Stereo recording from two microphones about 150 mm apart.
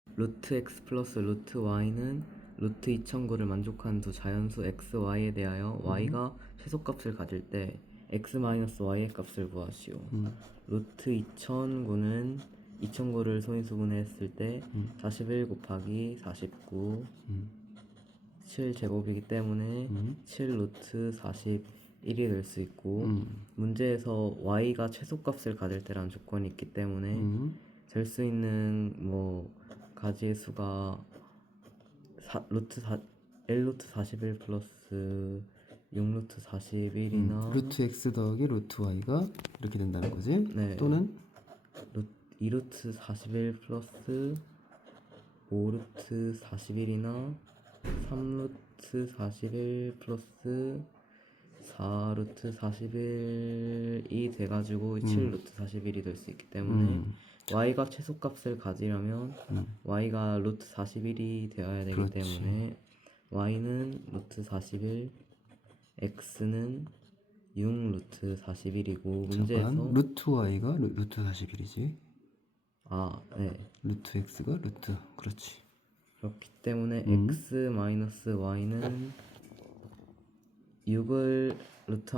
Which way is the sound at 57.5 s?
30° right (ahead or behind).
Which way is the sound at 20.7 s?
30° right (ahead or behind).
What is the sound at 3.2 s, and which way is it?
Speech, 55° right (ahead or behind).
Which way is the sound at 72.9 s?
35° right (ahead or behind).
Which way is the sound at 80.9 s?
25° right (ahead or behind).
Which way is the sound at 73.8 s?
40° left (ahead or behind).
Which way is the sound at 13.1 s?
30° right (ahead or behind).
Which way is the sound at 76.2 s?
30° right (ahead or behind).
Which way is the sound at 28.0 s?
30° right (ahead or behind).